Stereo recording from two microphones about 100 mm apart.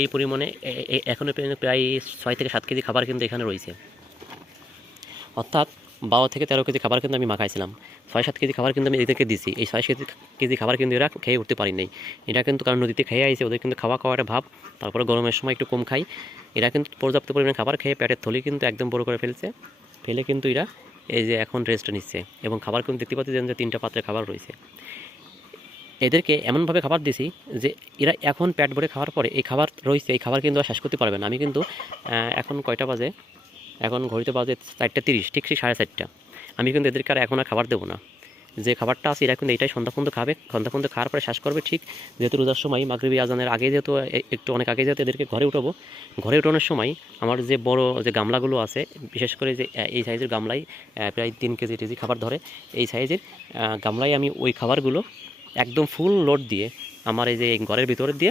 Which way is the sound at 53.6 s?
45° right (ahead or behind).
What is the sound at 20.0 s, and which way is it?
Speech, 85° right.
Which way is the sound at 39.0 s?
25° right (ahead or behind).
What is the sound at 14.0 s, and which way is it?
Speech, 25° right (ahead or behind).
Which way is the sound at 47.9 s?
20° right (ahead or behind).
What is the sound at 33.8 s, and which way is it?
Speech, 45° right (ahead or behind).